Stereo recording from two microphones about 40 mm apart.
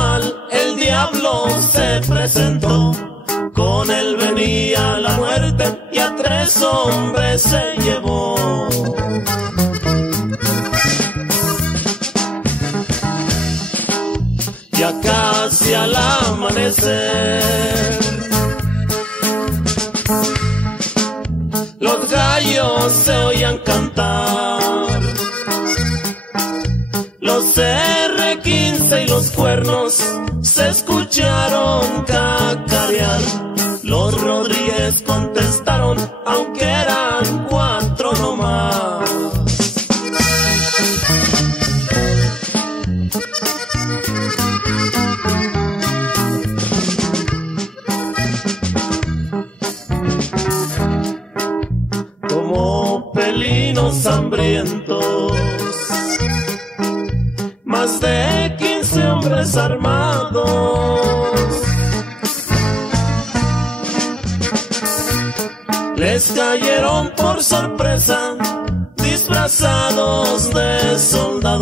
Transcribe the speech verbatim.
El diablo se presentó, con él venía la muerte y a tres hombres se llevó. Ya casi al amanecer, los gallos se oían cantar, los erre quince y los cuernos se escucharon cacarear. Los Rodríguez contestaron, aunque eran cuatro nomás. Como pelinos hambrientos, más de quince hombres armados, les cayeron por sorpresa, disfrazados de soldados.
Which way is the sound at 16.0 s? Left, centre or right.
Left.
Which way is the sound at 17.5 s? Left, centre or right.
Left.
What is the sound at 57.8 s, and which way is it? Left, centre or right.
Music, centre.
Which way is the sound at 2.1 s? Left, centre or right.
Left.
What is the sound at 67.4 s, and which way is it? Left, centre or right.
Music, centre.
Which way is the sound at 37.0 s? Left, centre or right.
Left.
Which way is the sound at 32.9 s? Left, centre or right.
Left.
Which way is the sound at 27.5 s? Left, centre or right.
Left.